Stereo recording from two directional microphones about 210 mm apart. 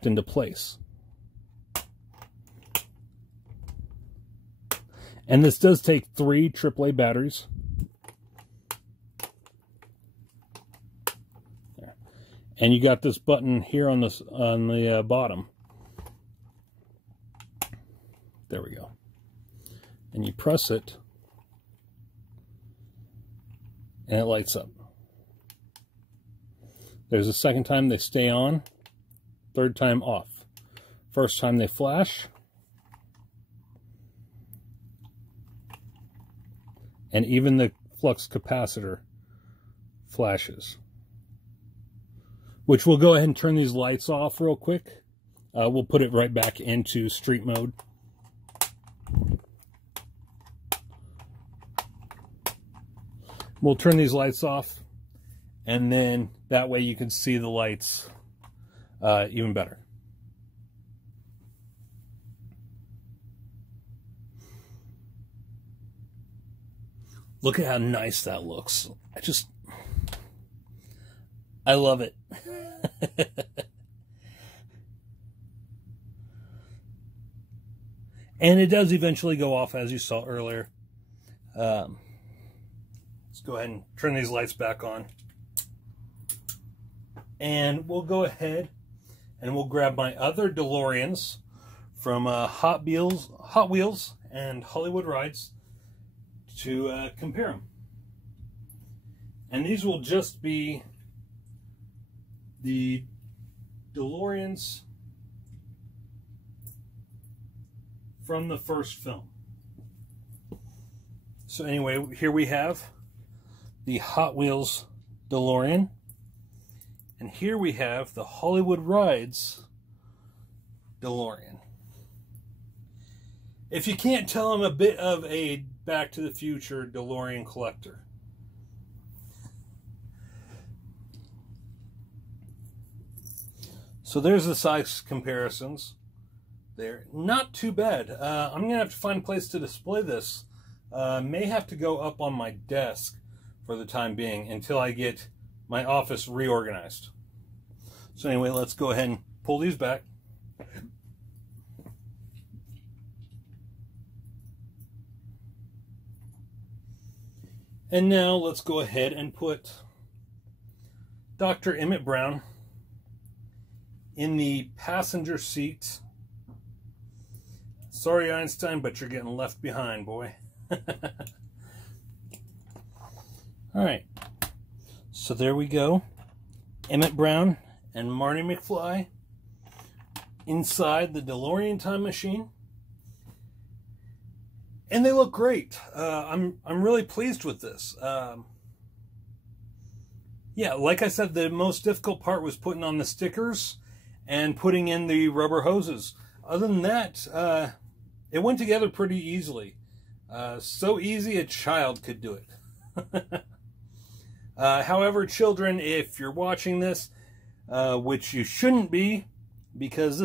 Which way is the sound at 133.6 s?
Centre (ahead or behind).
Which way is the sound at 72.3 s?
15° right (ahead or behind).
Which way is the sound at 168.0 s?
10° left (ahead or behind).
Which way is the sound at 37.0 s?
20° left (ahead or behind).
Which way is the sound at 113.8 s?
15° right (ahead or behind).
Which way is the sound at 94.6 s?
15° left (ahead or behind).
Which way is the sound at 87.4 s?
10° left (ahead or behind).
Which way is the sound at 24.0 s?
25° left (ahead or behind).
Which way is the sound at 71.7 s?
10° right (ahead or behind).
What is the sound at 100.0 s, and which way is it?
Music, 30° left (ahead or behind).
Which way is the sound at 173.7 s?
5° right (ahead or behind).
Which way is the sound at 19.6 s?
25° left (ahead or behind).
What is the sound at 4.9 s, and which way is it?
Speech, 20° left (ahead or behind).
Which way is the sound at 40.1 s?
20° left (ahead or behind).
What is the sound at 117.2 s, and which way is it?
Speech, 5° right (ahead or behind).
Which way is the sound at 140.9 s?
Centre (ahead or behind).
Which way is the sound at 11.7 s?
25° left (ahead or behind).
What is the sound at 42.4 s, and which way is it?
Speech, 20° left (ahead or behind).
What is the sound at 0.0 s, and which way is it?
Speech, 20° left (ahead or behind).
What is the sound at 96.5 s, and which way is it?
Speech, 35° left (ahead or behind).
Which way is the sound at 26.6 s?
20° left (ahead or behind).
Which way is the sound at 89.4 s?
15° left (ahead or behind).